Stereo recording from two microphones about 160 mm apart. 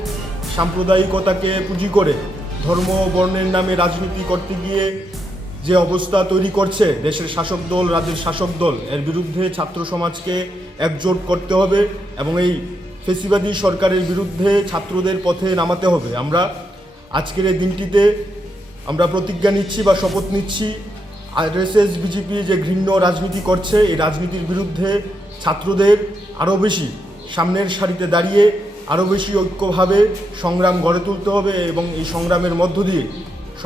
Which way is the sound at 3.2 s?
30° right (ahead or behind).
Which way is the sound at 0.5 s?
30° right (ahead or behind).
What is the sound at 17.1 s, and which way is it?
A man's voice, 30° right (ahead or behind).